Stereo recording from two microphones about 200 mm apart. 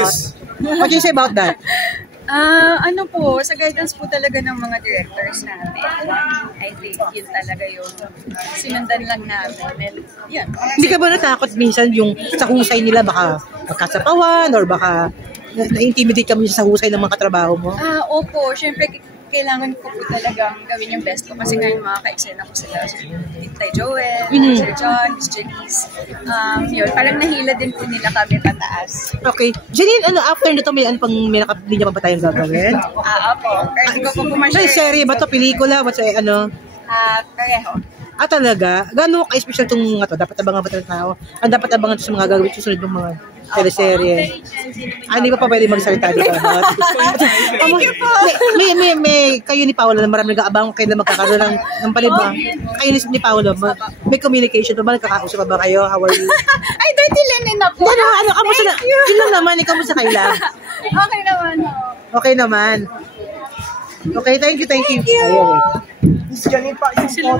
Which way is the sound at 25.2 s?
30° right (ahead or behind).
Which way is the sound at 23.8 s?
10° right (ahead or behind).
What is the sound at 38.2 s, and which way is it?
Speech, 25° right (ahead or behind).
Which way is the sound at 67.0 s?
75° right (ahead or behind).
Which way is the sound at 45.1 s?
30° right (ahead or behind).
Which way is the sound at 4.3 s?
10° right (ahead or behind).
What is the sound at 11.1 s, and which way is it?
Speech, 25° right (ahead or behind).